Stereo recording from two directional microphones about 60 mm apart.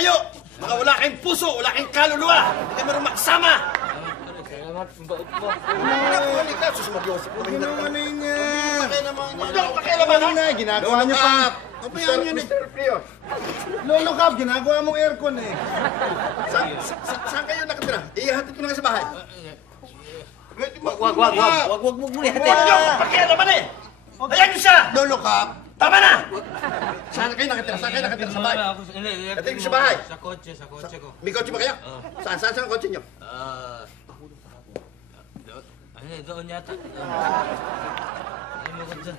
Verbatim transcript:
Kayo, mga wala kayong puso, wala kayong kaluluwa. Hindi mo rin maksama. Salamat, bait mo. Ano ka? Susumagyo. Ano nga? Huwag pakialaman ha? Ginagawa niyo pa. Pabayaan niyo ni Mister Prios. Lolo Cap, ginagawa mong aircon eh. Saan kayo nakatira? Ihatid ko na kayo sa bahay. Wag, wag, wag, wag. Wag, wag mo muna ihatid. Huwag niyo pakialaman eh. Hayaan niyo siya. Lolo Cap. Tama na! Saan kayo nakatira? Saan kayo nakatira? Sa bahay? Nakatira ko sa bahay? Sa kotse, sa kotse ko. May kotse ba kayo? Saan? Saan saan ang kotse nyo? Ah... Doon yata. Ano mo ko dyan?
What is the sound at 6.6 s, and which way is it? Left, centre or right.
Speech, left.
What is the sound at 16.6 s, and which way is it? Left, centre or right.
Speech, left.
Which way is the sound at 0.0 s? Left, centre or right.
Left.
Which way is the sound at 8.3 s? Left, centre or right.
Left.